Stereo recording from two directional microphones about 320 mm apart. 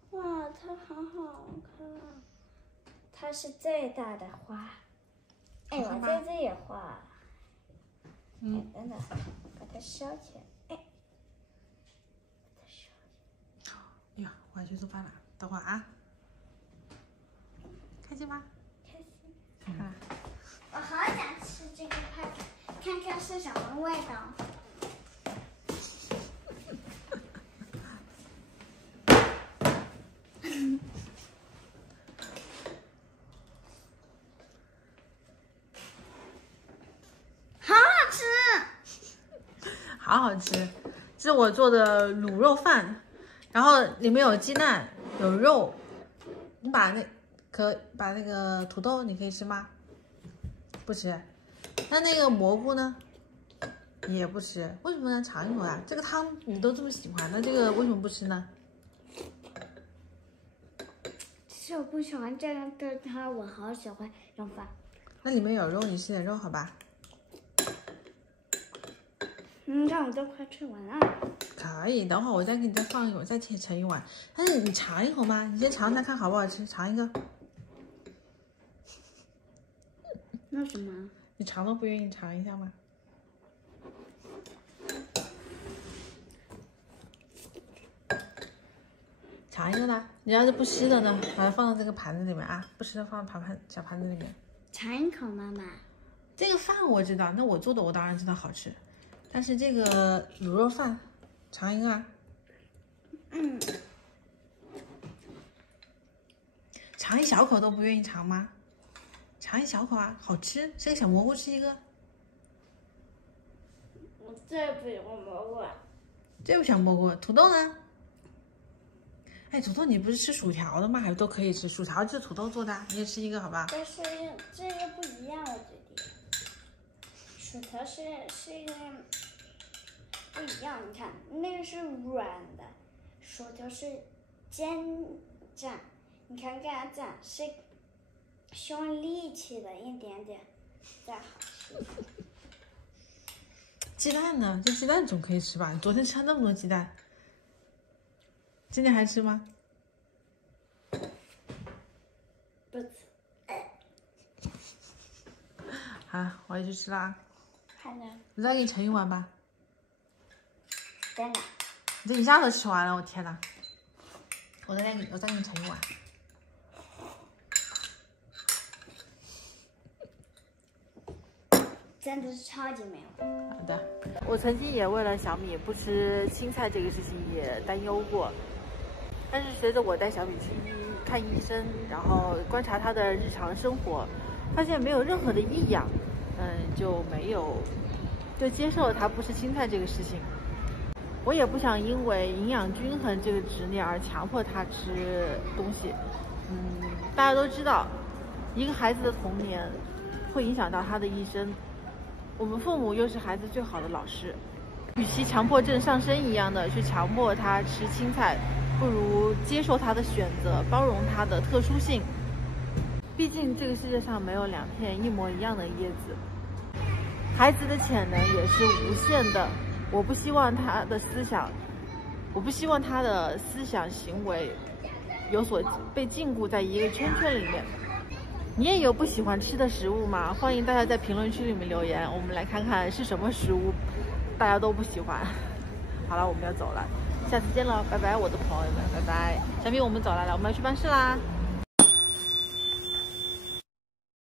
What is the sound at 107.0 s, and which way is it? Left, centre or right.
A woman's voice, left.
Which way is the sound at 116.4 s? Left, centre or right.
Left.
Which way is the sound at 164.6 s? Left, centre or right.
Centre.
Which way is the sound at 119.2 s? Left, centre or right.
Left.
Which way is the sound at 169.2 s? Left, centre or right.
Centre.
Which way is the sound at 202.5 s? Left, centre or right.
Centre.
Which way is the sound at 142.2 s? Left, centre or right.
Centre.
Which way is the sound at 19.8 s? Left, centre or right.
Centre.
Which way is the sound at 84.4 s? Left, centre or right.
Centre.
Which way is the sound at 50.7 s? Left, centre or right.
Centre.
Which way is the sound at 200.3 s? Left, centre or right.
Centre.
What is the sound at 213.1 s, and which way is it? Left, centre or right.
Speech, centre.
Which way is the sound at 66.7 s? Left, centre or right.
Centre.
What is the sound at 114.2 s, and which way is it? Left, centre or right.
A woman's voice, centre.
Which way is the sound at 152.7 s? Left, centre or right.
Centre.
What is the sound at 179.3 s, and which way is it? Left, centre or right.
Speech, centre.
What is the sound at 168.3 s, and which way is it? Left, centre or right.
Cutlery, centre.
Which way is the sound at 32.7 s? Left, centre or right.
Centre.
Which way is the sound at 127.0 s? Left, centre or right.
Centre.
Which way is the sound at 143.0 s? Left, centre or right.
Left.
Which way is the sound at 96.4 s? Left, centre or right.
Left.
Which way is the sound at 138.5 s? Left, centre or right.
Centre.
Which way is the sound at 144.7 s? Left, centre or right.
Centre.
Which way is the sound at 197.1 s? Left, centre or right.
Centre.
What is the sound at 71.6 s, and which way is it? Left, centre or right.
Speech, centre.